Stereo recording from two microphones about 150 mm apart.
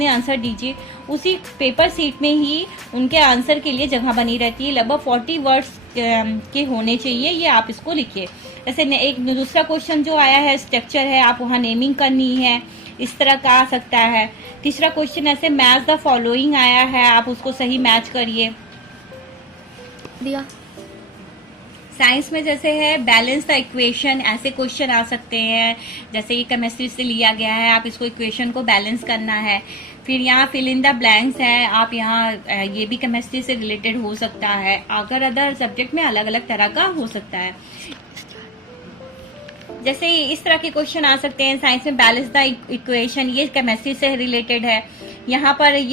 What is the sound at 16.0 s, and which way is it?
A woman's voice, 50° left (ahead or behind).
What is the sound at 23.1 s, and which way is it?
A woman's voice, 75° left (ahead or behind).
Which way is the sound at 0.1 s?
50° left (ahead or behind).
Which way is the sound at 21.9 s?
75° left (ahead or behind).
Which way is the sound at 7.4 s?
55° left (ahead or behind).